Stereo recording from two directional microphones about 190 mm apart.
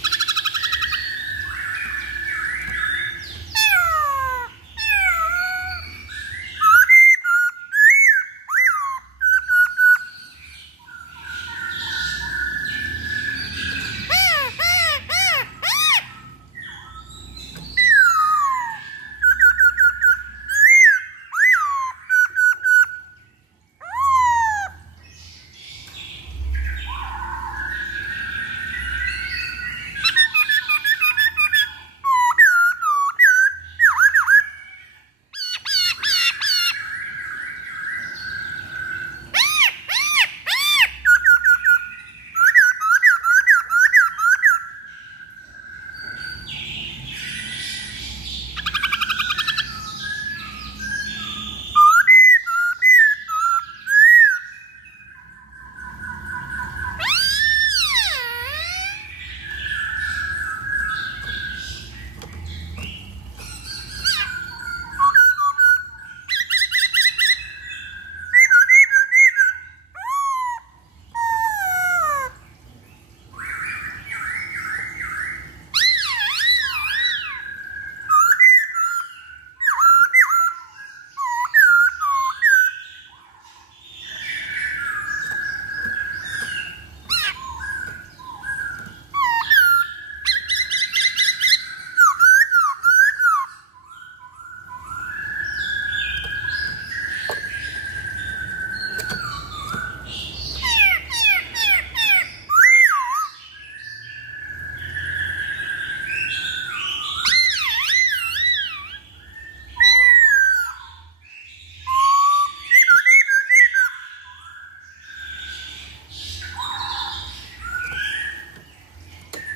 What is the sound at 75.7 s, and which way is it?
Music, 25° right (ahead or behind).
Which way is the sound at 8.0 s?
15° right (ahead or behind).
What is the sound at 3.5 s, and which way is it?
Cat, 15° right (ahead or behind).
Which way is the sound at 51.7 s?
5° left (ahead or behind).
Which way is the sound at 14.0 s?
15° left (ahead or behind).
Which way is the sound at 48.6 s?
5° left (ahead or behind).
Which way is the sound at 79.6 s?
15° right (ahead or behind).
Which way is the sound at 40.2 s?
Centre (ahead or behind).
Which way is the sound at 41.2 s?
15° right (ahead or behind).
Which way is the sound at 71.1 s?
20° right (ahead or behind).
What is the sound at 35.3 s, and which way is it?
Squawk, 5° left (ahead or behind).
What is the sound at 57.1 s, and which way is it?
Theremin, 20° right (ahead or behind).